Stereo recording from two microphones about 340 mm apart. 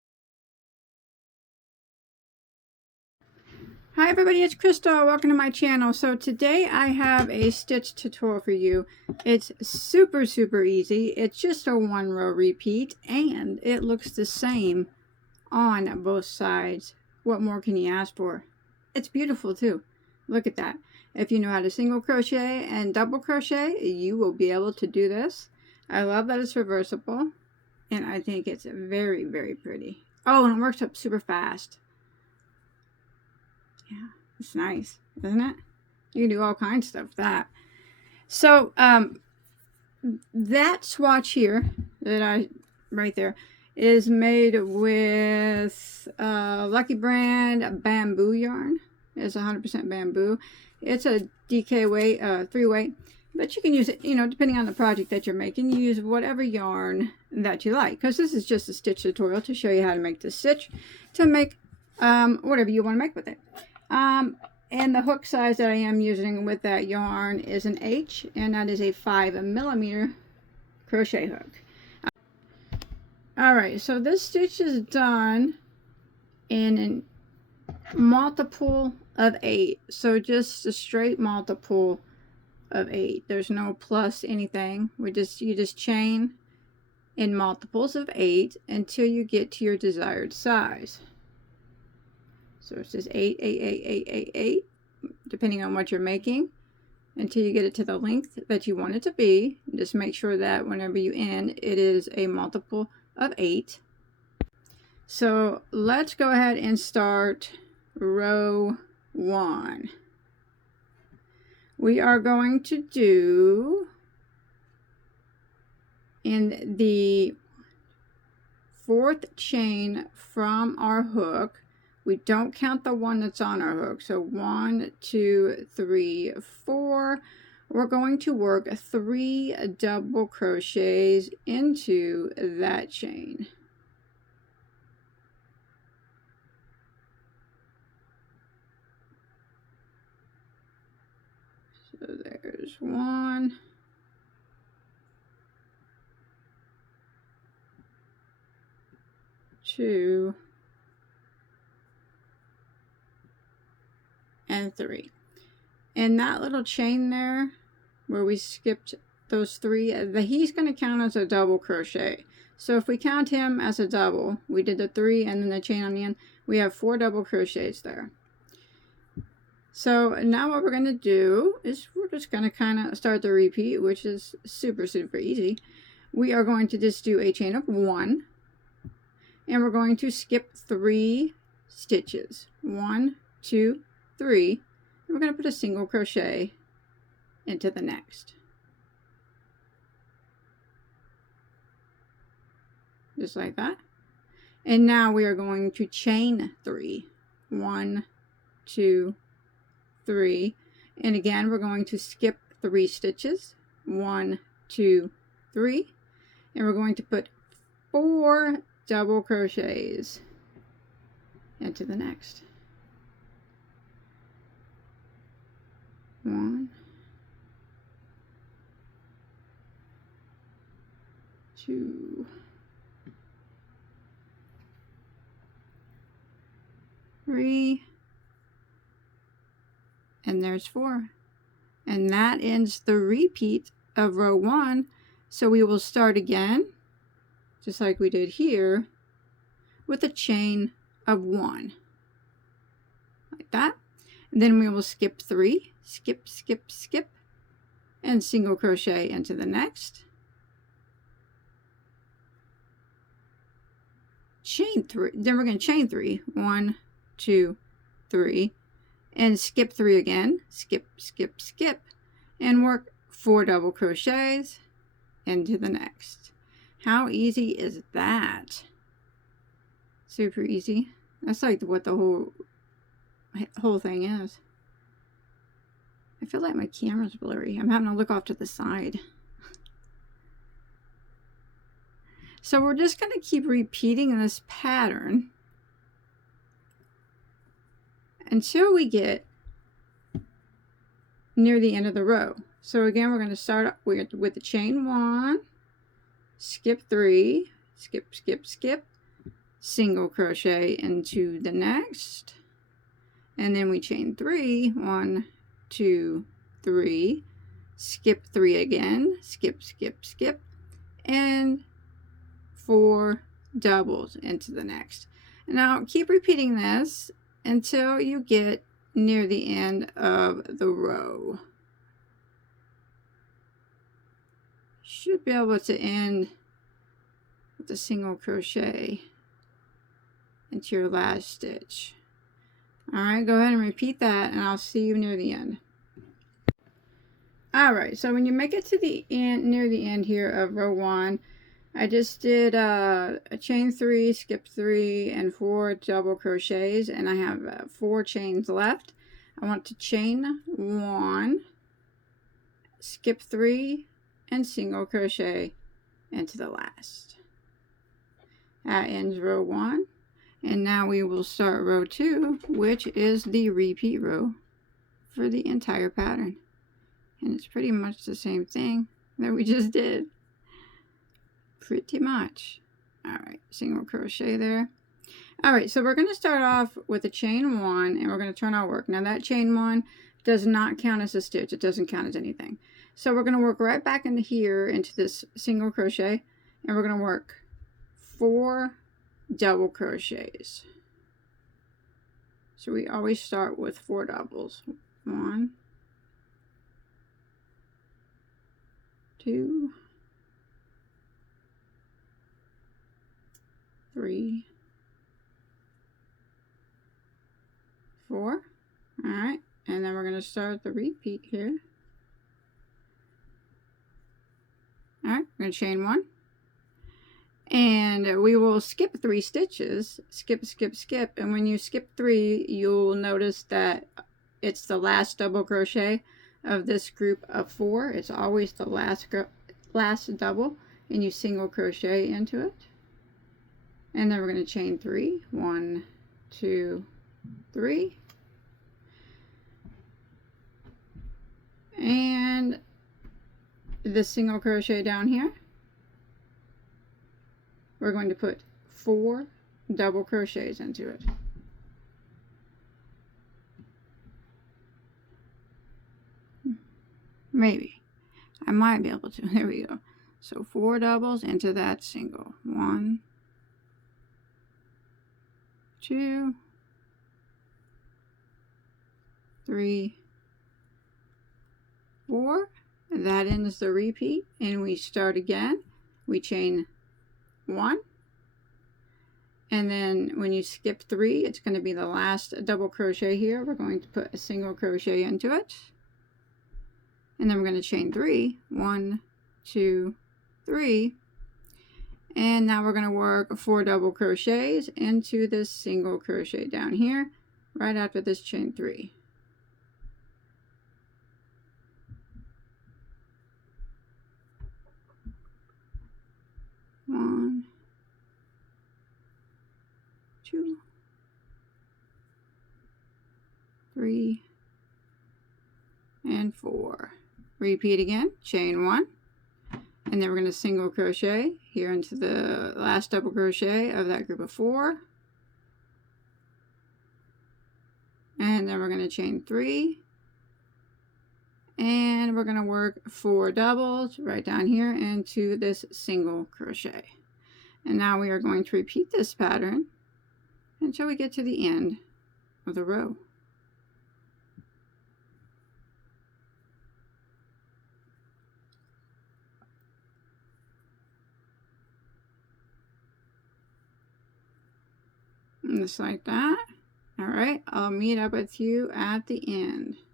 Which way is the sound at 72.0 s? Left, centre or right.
Centre.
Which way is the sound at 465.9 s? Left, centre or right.
Right.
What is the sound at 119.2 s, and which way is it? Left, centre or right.
Speech, centre.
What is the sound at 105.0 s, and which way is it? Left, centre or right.
Speech, centre.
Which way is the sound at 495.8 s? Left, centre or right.
Right.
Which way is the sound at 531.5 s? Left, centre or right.
Right.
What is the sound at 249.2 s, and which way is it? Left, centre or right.
Speech, right.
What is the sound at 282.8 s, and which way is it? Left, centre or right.
Speech, right.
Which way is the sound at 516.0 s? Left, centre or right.
Right.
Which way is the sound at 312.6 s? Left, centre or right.
Right.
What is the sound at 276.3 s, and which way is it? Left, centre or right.
Speech, right.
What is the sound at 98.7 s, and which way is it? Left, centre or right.
Speech, right.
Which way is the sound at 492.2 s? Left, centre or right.
Right.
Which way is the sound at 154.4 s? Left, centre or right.
Centre.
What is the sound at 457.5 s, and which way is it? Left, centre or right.
Speech, right.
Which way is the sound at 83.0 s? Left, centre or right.
Right.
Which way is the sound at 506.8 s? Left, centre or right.
Right.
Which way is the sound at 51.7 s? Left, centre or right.
Right.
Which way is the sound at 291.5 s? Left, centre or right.
Right.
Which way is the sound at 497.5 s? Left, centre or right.
Right.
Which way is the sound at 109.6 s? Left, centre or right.
Centre.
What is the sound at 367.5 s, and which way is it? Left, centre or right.
Speech, right.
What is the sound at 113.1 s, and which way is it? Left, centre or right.
Speech, right.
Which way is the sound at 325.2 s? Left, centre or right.
Right.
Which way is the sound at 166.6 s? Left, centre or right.
Right.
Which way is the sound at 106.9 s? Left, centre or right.
Right.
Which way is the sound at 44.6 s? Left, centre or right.
Right.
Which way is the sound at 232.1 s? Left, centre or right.
Right.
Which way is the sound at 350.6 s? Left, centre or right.
Right.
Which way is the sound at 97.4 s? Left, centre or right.
Right.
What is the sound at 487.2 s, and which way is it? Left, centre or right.
Speech, right.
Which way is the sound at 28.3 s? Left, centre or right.
Centre.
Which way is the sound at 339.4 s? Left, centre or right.
Right.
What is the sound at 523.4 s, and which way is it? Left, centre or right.
Speech, right.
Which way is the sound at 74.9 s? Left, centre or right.
Right.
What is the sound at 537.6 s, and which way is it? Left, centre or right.
Speech, right.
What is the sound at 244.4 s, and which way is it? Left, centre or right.
A woman's voice, right.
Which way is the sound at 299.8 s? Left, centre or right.
Right.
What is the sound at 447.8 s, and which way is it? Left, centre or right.
Speech, right.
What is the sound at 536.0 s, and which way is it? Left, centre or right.
Speech, right.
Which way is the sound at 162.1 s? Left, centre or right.
Centre.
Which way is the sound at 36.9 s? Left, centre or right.
Right.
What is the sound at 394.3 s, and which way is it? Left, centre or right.
Speech, right.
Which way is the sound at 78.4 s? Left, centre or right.
Right.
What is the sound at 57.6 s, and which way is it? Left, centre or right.
Speech, centre.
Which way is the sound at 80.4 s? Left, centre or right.
Centre.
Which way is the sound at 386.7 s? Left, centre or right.
Right.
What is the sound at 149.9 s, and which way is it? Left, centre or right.
Speech, right.